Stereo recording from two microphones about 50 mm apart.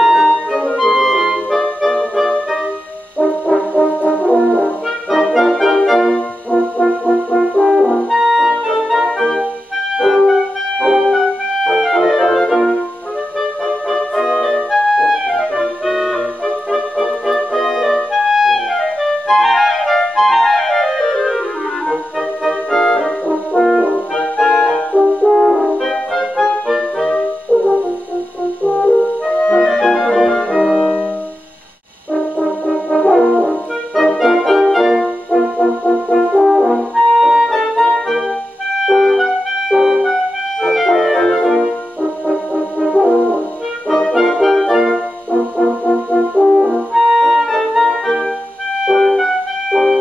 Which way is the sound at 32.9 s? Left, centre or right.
Centre.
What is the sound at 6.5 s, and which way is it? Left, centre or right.
Brass instrument, left.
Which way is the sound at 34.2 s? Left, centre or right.
Centre.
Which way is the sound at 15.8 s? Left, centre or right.
Centre.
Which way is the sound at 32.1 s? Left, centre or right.
Centre.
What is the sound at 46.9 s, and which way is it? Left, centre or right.
Music, centre.